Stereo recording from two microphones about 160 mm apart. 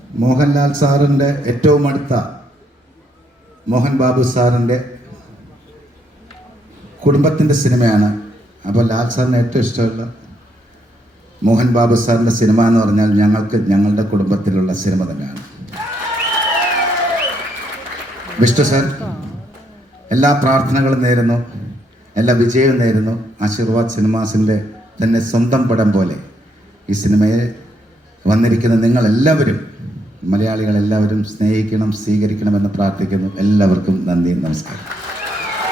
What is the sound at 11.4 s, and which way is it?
A man's voice, 50° right (ahead or behind).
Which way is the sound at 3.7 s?
55° right (ahead or behind).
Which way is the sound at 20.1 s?
55° right (ahead or behind).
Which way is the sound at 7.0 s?
55° right (ahead or behind).